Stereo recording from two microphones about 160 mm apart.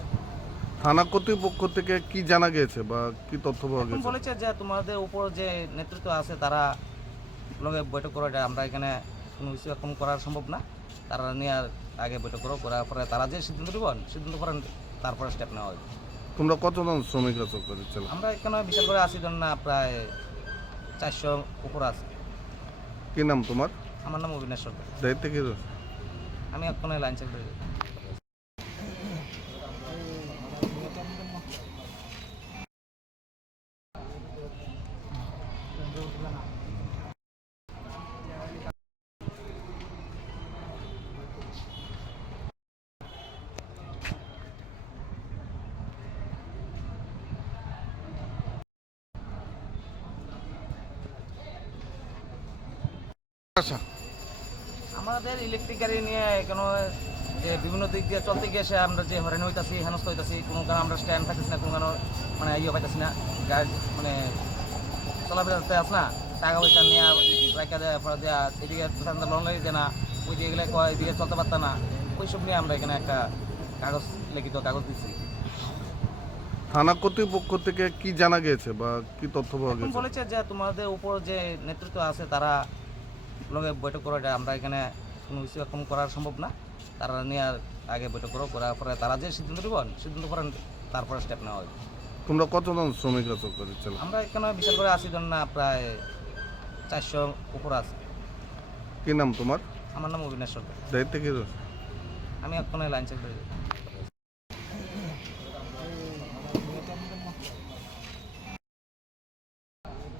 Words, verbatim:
থানা কর্তৃপক্ষ থেকে কি জানা গেছে বা কি তথ্য পাওয়া গেছে? বলেছে যে তোমাদের উপর যে নেতৃত্ব আছে তারা লগে বৈঠক করে, আমরা এখানে কোনো কিছু এখন করা সম্ভব না, তারা নিয়ে আগে বৈঠক করো, করার পরে তারা যে সিদ্ধান্ত দেবেন সিদ্ধান্ত করেন তারপরে স্টেপ নেওয়া হবে। তোমরা কতজন শ্রমিক আছো? আমরা এখানে বিশাল করে আশি জন না, প্রায় চারশো উপর আছে। কি নাম তোমার? আমার নাম অবিনাশ সরকার। দায়িত্বে কি? আমি এখন লাইন চেক করি। আমাদের ইলেকট্রিক গাড়ি নিয়ে কোনো যে বিভিন্ন দিক দিয়ে চলতে গিয়ে সে আমরা যে হরেন হইতাছি, হেনস্থ হইতাছি, কোনো কারণে আমরা স্ট্যান্ড থাকতেছি না, কোনো কারণে মানে ইয়ে পাইতেছি না, গাড়ি মানে চলাফেরাতে আস না, টাকা পয়সা নিয়ে রাখা দেওয়া পরে দেওয়া, এদিকে লোন লেগে দেয় না, ওই দিকে গেলে এদিকে চলতে পারতাম না, ওইসব নিয়ে আমরা এখানে একটা কাগজ লিখিত কাগজ দিচ্ছি। থানা কর্তৃপক্ষ থেকে কি জানা গেছে বা কি তথ্য পাওয়া গেছে? বলেছে যে তোমাদের উপর যে নেতৃত্ব আছে তারা লগে বৈঠক করো, আমরা এখানে কোনো কিছু এখন করা সম্ভব না, তারা নিয়ে আগে বৈঠক করো, করার পরে তারা যে সিদ্ধান্ত দেবেন সিদ্ধান্ত করেন তারপরে স্টেপ নেওয়া হবে। তোমরা কতজন শ্রমিক আছো? আমরা এখানে বিশাল করে আশি জন না, প্রায় চারশো উপর আছে। কি নাম তোমার? আমার নাম অবিনাশ সরকার। দায়িত্বে কি? আমি এখন লাইন চেক করি।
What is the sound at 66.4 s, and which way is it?
Speech, 25° left (ahead or behind).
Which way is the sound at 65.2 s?
25° left (ahead or behind).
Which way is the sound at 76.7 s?
10° left (ahead or behind).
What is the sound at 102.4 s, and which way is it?
Speech, 20° left (ahead or behind).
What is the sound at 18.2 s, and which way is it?
Speech, 25° left (ahead or behind).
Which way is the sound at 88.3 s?
20° left (ahead or behind).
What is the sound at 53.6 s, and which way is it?
Speech, centre (ahead or behind).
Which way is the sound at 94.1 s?
20° left (ahead or behind).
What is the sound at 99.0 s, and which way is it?
Speech, 10° left (ahead or behind).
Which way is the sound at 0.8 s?
10° left (ahead or behind).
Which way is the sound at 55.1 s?
25° left (ahead or behind).